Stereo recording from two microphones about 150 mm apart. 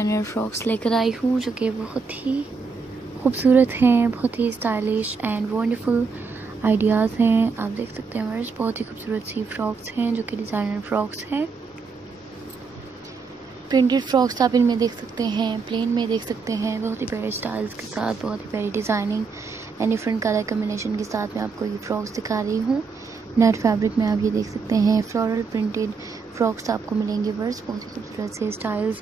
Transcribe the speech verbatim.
Designer frocks लेकर आई हूँ जो कि बहुत ही खूबसूरत हैं, बहुत ही स्टाइलिश एंड वंडरफुल आइडियाज़ हैं। आप देख सकते हैं हमारे बहुत ही खूबसूरत सी फ्रॉक्स हैं जो कि डिज़ाइनर फ्रॉक्स हैं। प्रिंटेड फ्रॉक्स आप इनमें देख सकते हैं, प्लेन में देख सकते हैं, बहुत ही प्यारे स्टाइल्स के साथ, बहुत ही प्यारी designing and different colour combination के साथ मैं आपको ये फ्रॉक्स दिखा रही हूँ। नेट फैब्रिक में आप ये देख सकते हैं फ्लोरल प्रिंटेड फ्रॉक्स आपको मिलेंगे वर्स, बहुत ही खूबसूरत से स्टाइल्स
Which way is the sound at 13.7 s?
25° right (ahead or behind).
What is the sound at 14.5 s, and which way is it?
Speech, 25° right (ahead or behind).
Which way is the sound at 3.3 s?
10° right (ahead or behind).